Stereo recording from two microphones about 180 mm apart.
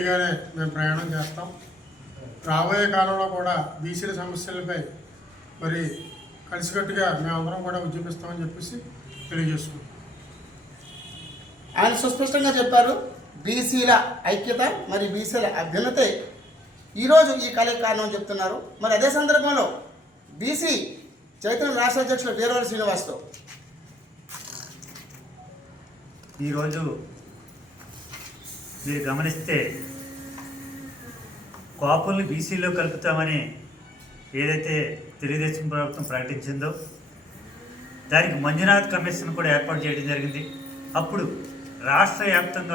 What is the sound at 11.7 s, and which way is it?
A woman's voice, 25° right (ahead or behind).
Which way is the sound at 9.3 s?
5° right (ahead or behind).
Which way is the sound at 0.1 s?
Centre (ahead or behind).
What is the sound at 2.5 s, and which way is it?
Speech, centre (ahead or behind).